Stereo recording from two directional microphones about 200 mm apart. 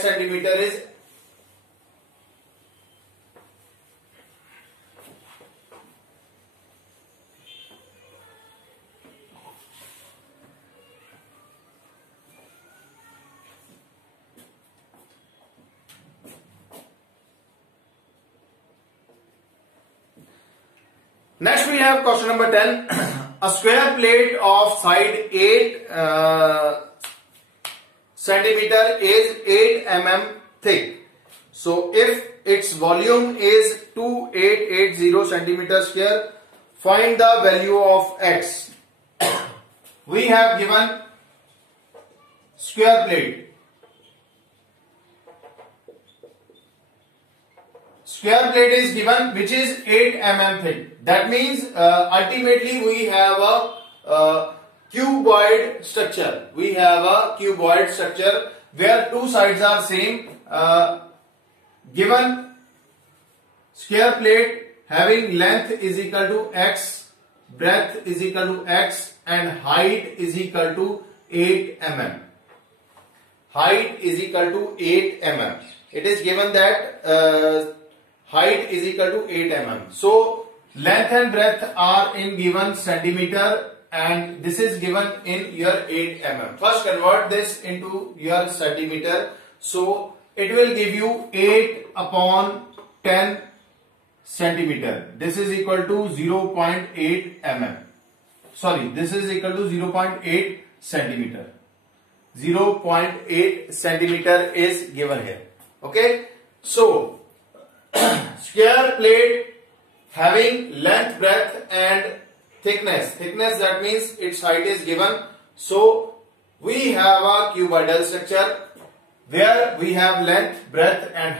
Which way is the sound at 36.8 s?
20° left (ahead or behind).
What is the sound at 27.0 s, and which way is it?
Finger snapping, 10° left (ahead or behind).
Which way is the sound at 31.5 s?
20° left (ahead or behind).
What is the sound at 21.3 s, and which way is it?
Speech, 15° left (ahead or behind).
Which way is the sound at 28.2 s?
15° left (ahead or behind).